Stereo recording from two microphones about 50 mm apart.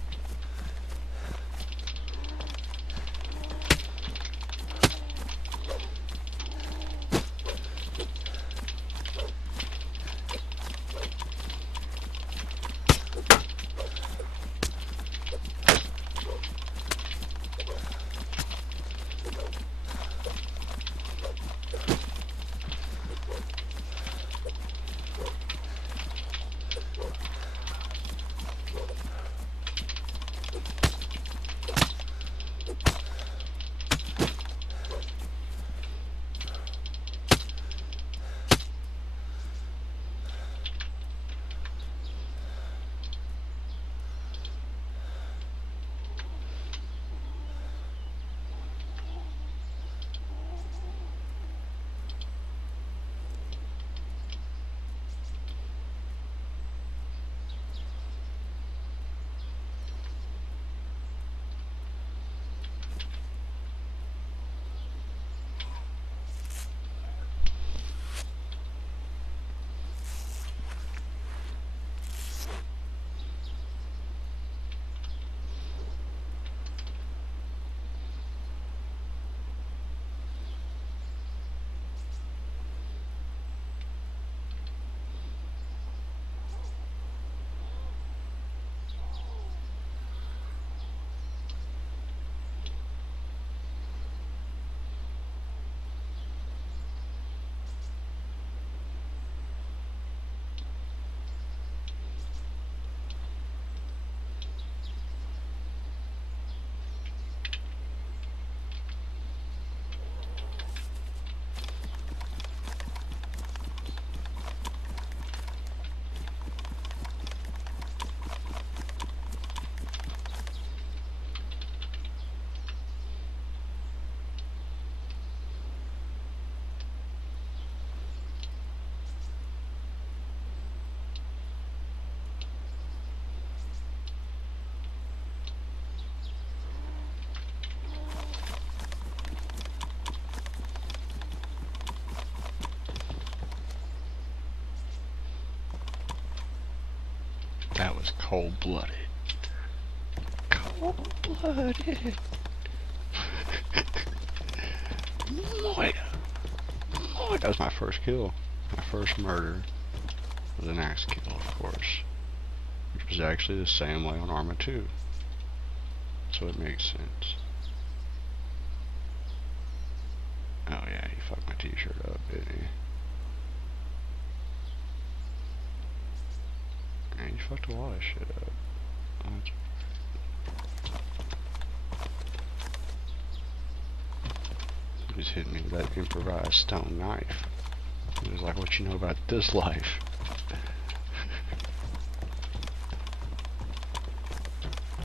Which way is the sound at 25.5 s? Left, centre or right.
Right.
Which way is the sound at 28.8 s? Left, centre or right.
Centre.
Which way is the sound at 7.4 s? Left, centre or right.
Right.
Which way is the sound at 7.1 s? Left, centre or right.
Centre.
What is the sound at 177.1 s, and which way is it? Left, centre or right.
Speech, right.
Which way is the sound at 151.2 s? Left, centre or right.
Right.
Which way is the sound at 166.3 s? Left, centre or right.
Right.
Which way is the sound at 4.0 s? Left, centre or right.
Right.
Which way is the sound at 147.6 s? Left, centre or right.
Right.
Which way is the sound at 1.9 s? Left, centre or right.
Right.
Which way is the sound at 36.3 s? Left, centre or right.
Right.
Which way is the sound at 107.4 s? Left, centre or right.
Right.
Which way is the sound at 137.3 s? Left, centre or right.
Right.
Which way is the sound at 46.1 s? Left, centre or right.
Right.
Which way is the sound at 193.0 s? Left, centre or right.
Centre.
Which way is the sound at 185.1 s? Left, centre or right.
Right.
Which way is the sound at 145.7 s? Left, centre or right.
Centre.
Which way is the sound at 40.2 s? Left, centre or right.
Right.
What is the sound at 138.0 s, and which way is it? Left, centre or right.
Music, centre.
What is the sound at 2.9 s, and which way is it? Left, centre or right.
Music, right.